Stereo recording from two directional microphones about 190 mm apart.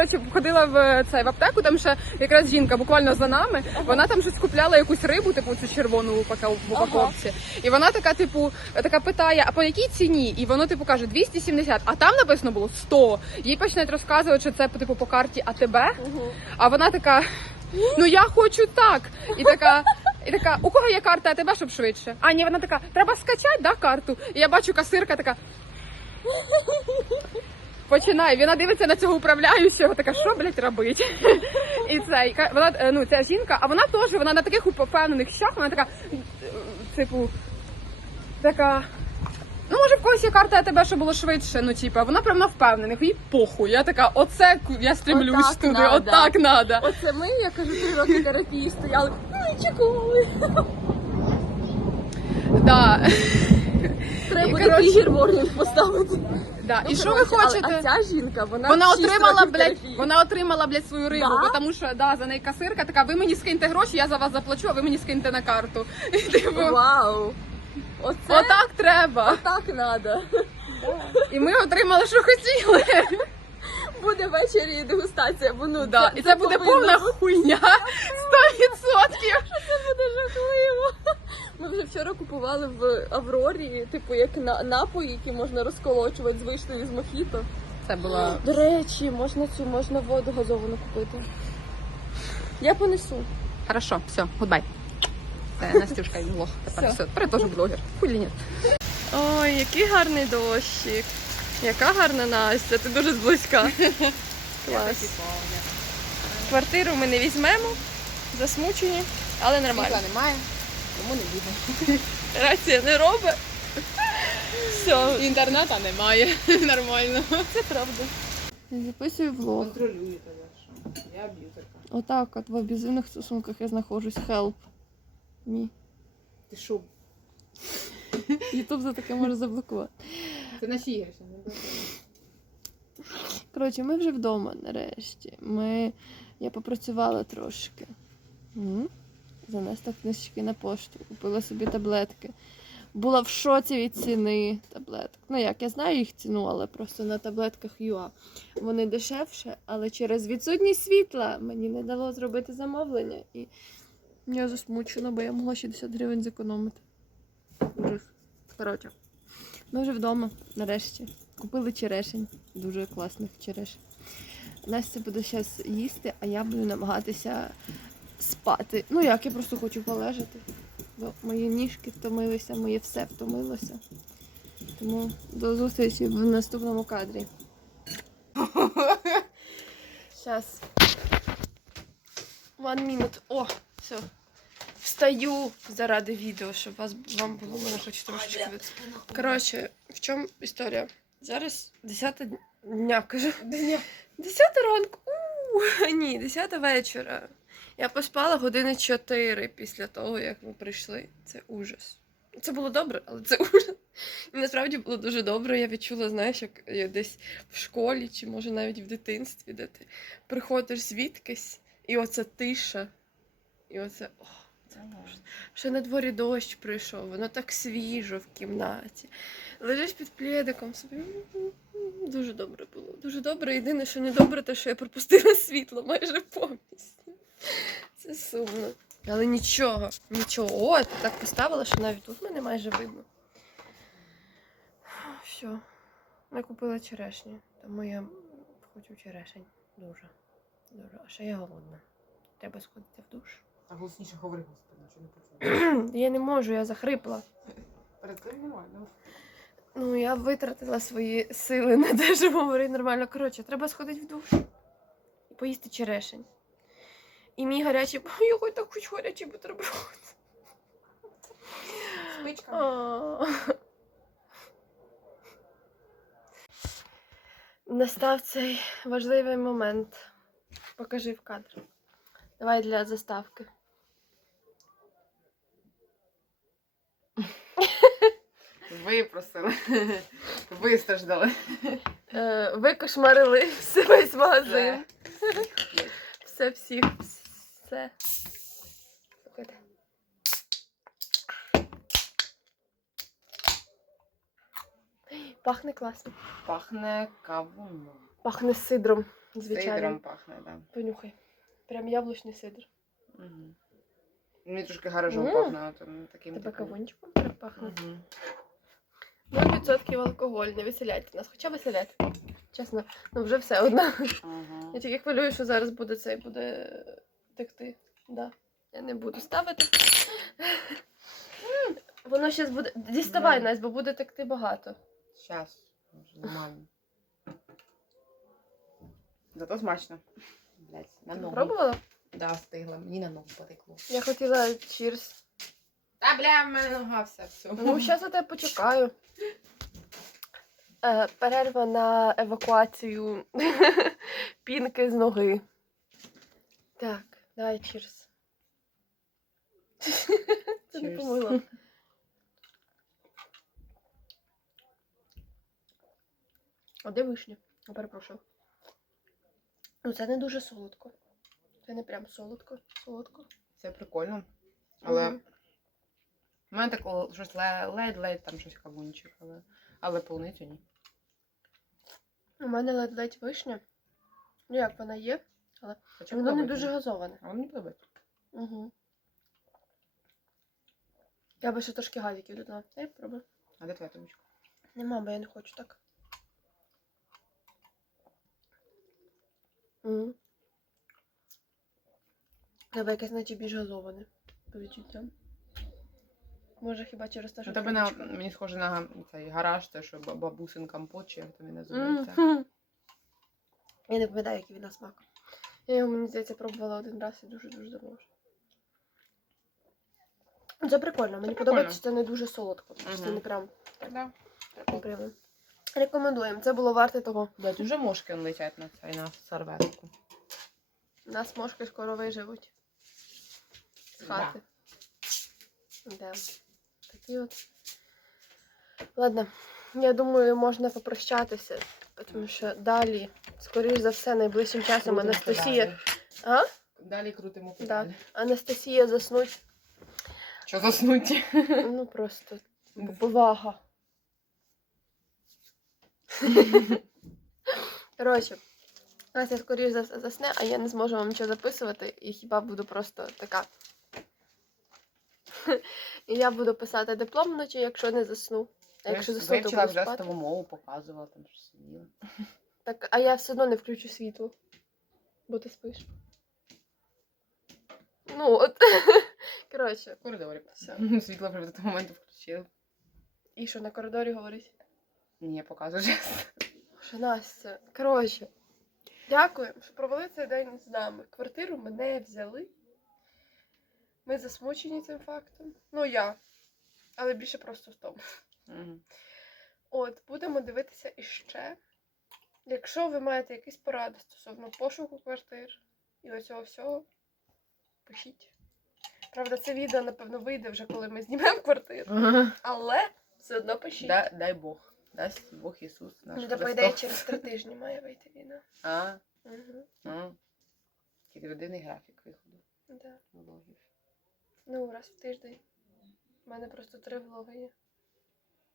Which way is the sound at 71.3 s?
5° left (ahead or behind).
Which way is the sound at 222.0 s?
15° left (ahead or behind).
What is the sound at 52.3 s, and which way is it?
A woman's voice, centre (ahead or behind).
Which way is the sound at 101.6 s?
Centre (ahead or behind).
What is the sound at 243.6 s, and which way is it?
Speech, 45° right (ahead or behind).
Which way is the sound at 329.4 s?
10° right (ahead or behind).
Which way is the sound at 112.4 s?
Centre (ahead or behind).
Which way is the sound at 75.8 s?
Centre (ahead or behind).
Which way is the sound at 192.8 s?
10° left (ahead or behind).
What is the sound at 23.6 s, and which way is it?
A woman's voice, 5° left (ahead or behind).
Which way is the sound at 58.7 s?
Centre (ahead or behind).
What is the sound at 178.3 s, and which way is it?
Laughter, 10° right (ahead or behind).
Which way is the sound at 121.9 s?
5° left (ahead or behind).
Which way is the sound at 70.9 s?
10° left (ahead or behind).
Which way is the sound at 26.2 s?
25° left (ahead or behind).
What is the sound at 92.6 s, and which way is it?
A woman's voice, 20° left (ahead or behind).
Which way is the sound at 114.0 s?
5° left (ahead or behind).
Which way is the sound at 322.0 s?
10° left (ahead or behind).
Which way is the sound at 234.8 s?
5° right (ahead or behind).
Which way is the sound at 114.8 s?
5° left (ahead or behind).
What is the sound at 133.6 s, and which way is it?
Speech, 5° left (ahead or behind).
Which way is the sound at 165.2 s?
5° left (ahead or behind).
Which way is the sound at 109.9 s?
20° left (ahead or behind).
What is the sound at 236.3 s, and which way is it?
A woman's voice, 5° right (ahead or behind).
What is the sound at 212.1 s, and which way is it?
Speech, 15° left (ahead or behind).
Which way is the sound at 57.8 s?
20° left (ahead or behind).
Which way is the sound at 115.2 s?
25° left (ahead or behind).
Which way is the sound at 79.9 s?
25° left (ahead or behind).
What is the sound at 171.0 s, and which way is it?
Speech, 5° left (ahead or behind).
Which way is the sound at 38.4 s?
10° left (ahead or behind).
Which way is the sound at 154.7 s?
10° left (ahead or behind).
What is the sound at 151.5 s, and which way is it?
Speech, 5° right (ahead or behind).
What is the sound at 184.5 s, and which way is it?
Speech, 5° left (ahead or behind).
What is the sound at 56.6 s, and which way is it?
A woman's voice, centre (ahead or behind).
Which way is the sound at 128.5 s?
10° left (ahead or behind).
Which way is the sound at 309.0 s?
20° left (ahead or behind).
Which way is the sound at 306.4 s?
10° left (ahead or behind).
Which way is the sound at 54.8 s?
25° left (ahead or behind).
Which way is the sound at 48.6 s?
20° left (ahead or behind).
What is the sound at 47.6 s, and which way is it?
A woman's voice, centre (ahead or behind).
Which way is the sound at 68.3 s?
Centre (ahead or behind).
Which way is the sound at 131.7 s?
Centre (ahead or behind).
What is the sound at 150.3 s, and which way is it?
A woman's voice, 45° left (ahead or behind).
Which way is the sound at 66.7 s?
20° left (ahead or behind).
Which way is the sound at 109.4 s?
5° right (ahead or behind).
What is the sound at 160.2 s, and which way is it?
Speech, 10° left (ahead or behind).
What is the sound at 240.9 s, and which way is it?
A woman's voice, 5° right (ahead or behind).